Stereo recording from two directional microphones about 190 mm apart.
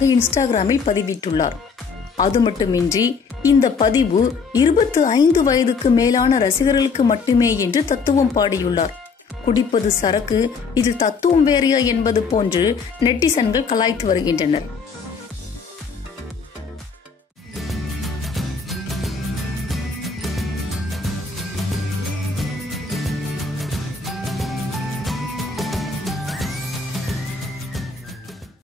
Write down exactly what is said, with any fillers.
இன்ஸ்டாகிராமில் பதிவிட்டுள்ளார். அது மட்டுமின்றி இந்த பதிவு இருபத்தி ஐந்து வயதுக்கு மேலான ரசிகர்களுக்கு மட்டுமே என்று தத்துவம் பாடியுள்ளார். குடிப்பது சரக்கு, இதில் தத்துவம் வேறையா என்பது போன்று நெட்டிசன்கள் கலாய்த்து வருகின்றனர்.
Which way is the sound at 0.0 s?
15° left (ahead or behind).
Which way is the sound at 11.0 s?
30° left (ahead or behind).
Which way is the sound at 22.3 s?
Centre (ahead or behind).